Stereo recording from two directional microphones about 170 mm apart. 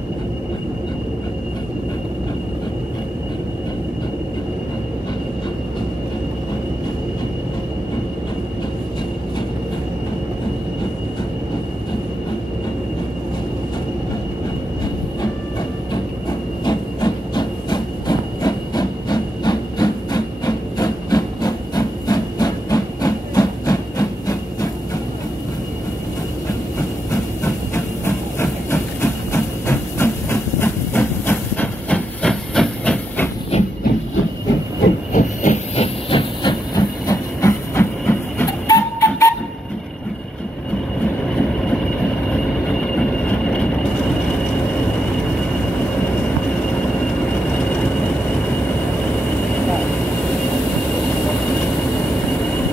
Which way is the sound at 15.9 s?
25° left (ahead or behind).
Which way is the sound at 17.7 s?
25° left (ahead or behind).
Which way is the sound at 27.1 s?
15° left (ahead or behind).